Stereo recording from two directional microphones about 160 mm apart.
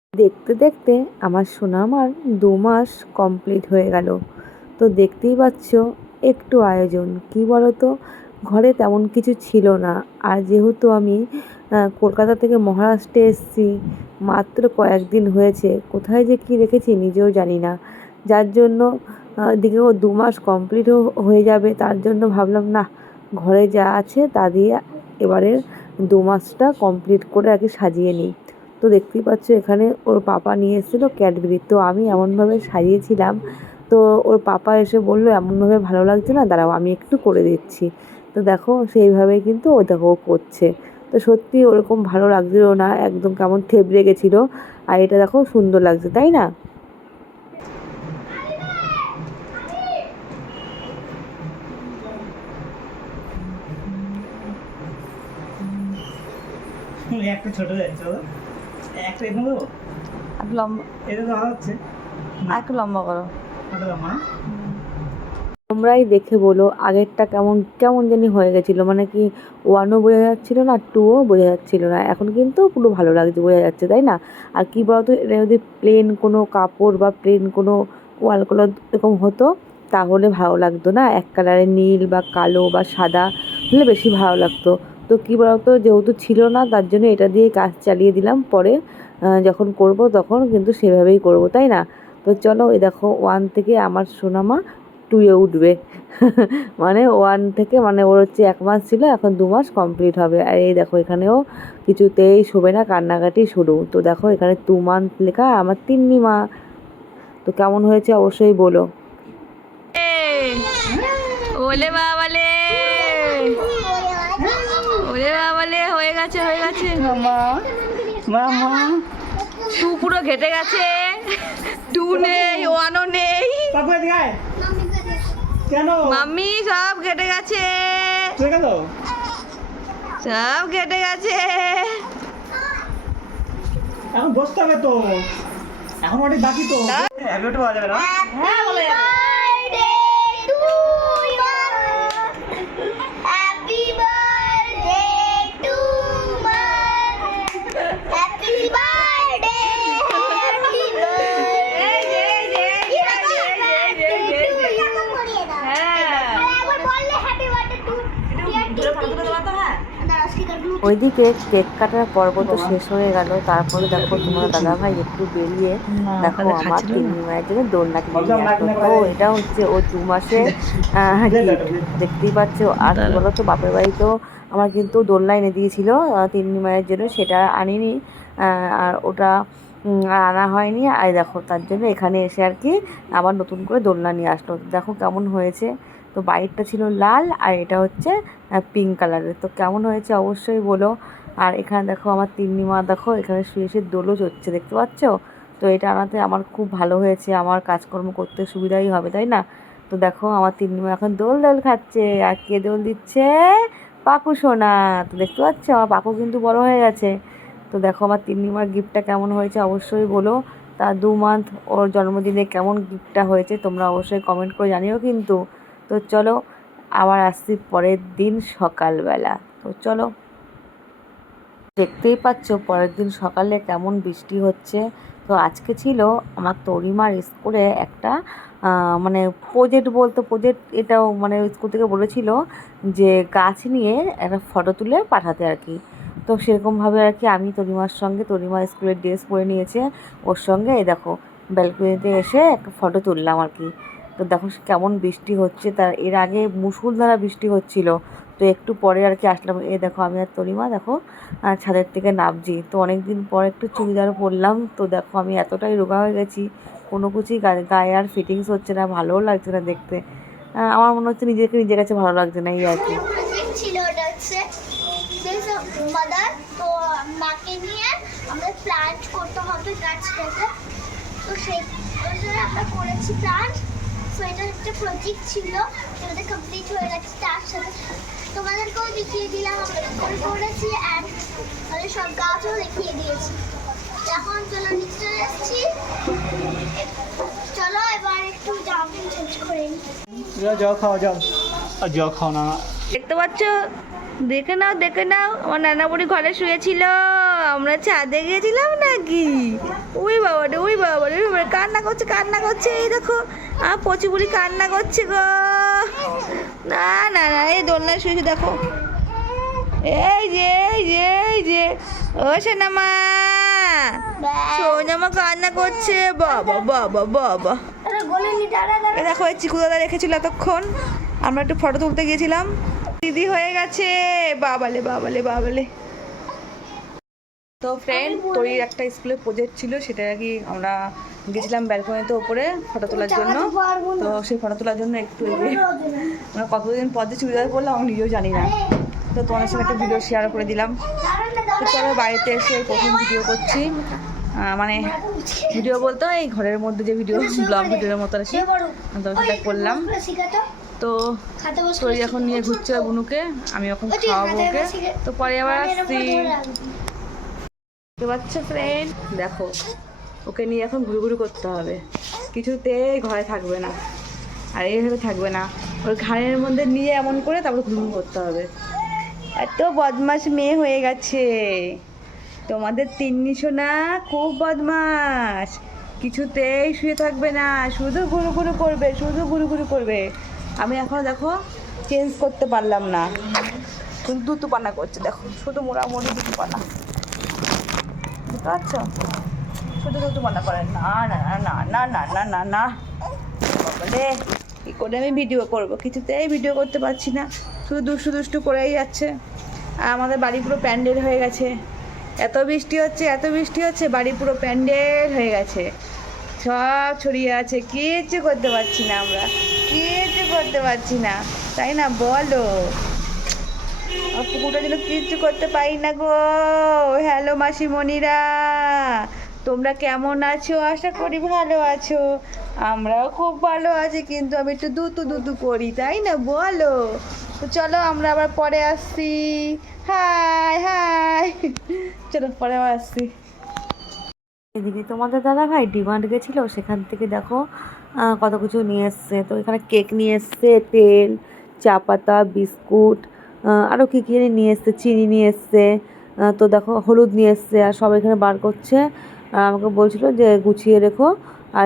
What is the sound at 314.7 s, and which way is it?
Speech, 10° right (ahead or behind).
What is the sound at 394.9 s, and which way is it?
A woman's voice, centre (ahead or behind).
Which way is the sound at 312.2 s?
10° right (ahead or behind).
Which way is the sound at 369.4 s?
Centre (ahead or behind).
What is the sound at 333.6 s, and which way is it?
A child's voice, 20° left (ahead or behind).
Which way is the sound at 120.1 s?
5° left (ahead or behind).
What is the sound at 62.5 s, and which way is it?
Speech, centre (ahead or behind).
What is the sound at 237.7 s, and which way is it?
A woman's voice, 10° left (ahead or behind).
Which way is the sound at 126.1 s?
10° left (ahead or behind).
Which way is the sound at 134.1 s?
75° right (ahead or behind).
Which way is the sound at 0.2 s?
20° left (ahead or behind).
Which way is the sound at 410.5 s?
Centre (ahead or behind).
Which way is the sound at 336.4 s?
5° left (ahead or behind).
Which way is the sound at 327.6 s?
5° left (ahead or behind).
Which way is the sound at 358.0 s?
Centre (ahead or behind).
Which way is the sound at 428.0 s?
5° right (ahead or behind).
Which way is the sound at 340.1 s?
10° left (ahead or behind).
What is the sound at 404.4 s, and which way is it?
Speech, 5° right (ahead or behind).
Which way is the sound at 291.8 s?
Centre (ahead or behind).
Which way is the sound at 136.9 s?
Centre (ahead or behind).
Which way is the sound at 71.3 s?
15° left (ahead or behind).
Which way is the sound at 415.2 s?
5° right (ahead or behind).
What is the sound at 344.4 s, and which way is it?
Speech, 15° left (ahead or behind).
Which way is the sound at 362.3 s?
Centre (ahead or behind).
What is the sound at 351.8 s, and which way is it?
Speech, 10° left (ahead or behind).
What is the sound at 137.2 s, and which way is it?
A woman's voice, 15° left (ahead or behind).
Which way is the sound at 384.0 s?
10° left (ahead or behind).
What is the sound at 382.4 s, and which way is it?
Speech, 5° left (ahead or behind).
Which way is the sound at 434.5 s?
15° left (ahead or behind).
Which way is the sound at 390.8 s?
10° left (ahead or behind).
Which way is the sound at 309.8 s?
15° right (ahead or behind).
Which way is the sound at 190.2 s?
15° left (ahead or behind).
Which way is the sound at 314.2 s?
5° left (ahead or behind).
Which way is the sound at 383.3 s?
25° left (ahead or behind).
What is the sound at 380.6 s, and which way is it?
Speech, centre (ahead or behind).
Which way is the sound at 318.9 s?
5° right (ahead or behind).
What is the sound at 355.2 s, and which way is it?
Speech, 5° left (ahead or behind).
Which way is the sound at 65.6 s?
15° left (ahead or behind).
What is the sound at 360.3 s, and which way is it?
Speech, 5° left (ahead or behind).